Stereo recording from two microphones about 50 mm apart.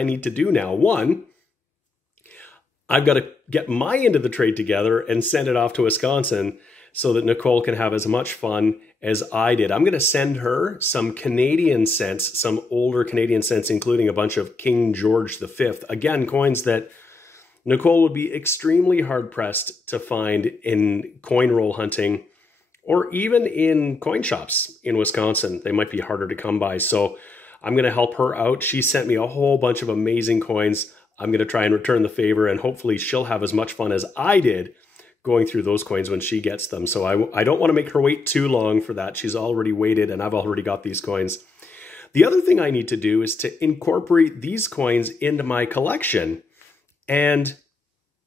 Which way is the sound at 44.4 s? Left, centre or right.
Left.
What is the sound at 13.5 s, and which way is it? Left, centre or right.
Speech, left.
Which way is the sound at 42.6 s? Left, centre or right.
Left.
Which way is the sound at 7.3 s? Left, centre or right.
Left.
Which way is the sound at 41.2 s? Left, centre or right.
Left.